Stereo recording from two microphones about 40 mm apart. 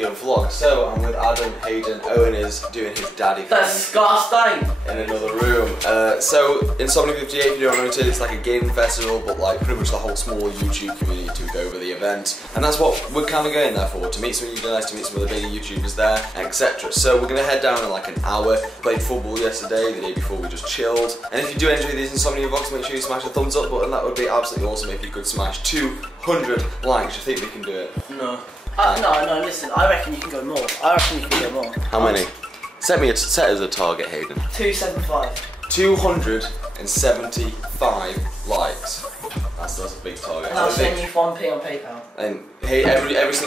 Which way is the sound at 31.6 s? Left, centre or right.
Centre.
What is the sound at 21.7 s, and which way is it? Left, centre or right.
Speech, centre.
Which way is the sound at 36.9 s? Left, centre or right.
Centre.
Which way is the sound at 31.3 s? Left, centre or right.
Left.